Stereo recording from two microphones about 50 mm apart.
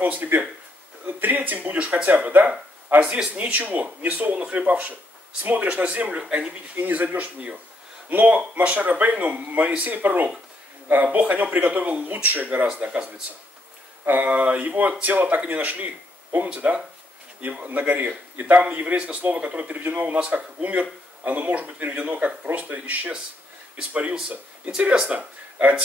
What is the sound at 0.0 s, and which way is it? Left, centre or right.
Speech, right.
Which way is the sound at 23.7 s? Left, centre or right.
Right.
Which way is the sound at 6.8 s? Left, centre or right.
Right.